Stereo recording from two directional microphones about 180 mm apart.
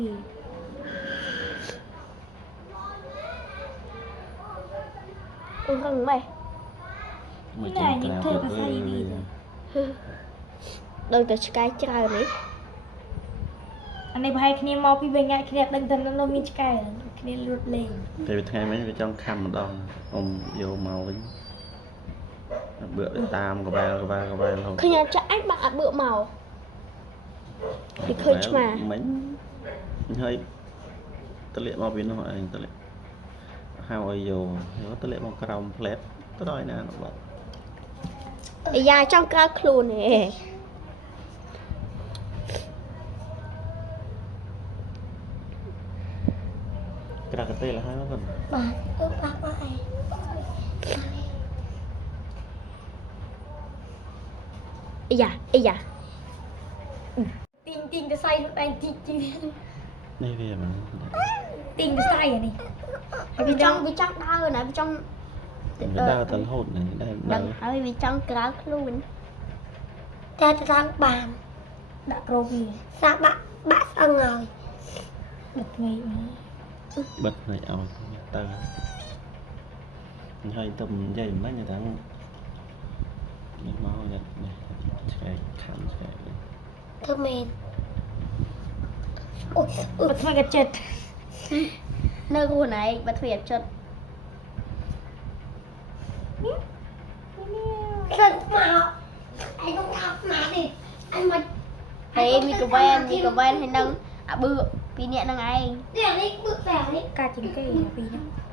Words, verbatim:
Orang mày này những thứ mà say đi rồi đừng tới cái chơi đấy anh này hai khi mau đi về ngay khi đừng thân nó mi cái khi lướt lên tại vì ngày mấy cái trong khăm một đòn ông vô màu với bữa tam của ba của ba của ba không khi nhà trái bạ bữa màu thì khơi mà mấy hơi tất liệu bao biến nó hỏi anh tất liệu hai ai vô nó tất liệu bằng còng plét tất đôi nè nó bảo bây giờ trong cái khuôn này cái đặc tê là hai nó gần ba ba ba bây giờ bây giờ tin tin cái say lúc anh tin tin đây về mà tin cái say này bên trong bên trong đau rồi nè bên trong đau tận hồn này đây đừng ở bên trong kéo luôn ta sang bàn đã rồi gì sao bạn bạn sang rồi bật ngay bật này ao ta hơi tầm dây mấy người ta máu này này khám thơ mệt ôi bật phải cái chật nơi khu này bật phải chật chật mà anh không thắp mà đi anh mà hey mi cái ven mi cái ven hay nâng à bự pi nhẹ nâng anh đi bự vẻ đi cả chính cây pi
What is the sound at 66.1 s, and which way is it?
Speech, 35° right (ahead or behind).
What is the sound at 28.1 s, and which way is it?
A child's voice, 35° right (ahead or behind).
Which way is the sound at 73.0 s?
35° left (ahead or behind).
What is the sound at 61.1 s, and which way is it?
A woman's voice, 15° left (ahead or behind).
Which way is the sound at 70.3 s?
35° left (ahead or behind).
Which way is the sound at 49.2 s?
60° left (ahead or behind).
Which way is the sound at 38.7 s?
45° right (ahead or behind).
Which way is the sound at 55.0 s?
50° right (ahead or behind).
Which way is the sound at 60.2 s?
35° right (ahead or behind).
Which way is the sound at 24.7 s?
35° right (ahead or behind).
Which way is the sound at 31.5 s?
Centre (ahead or behind).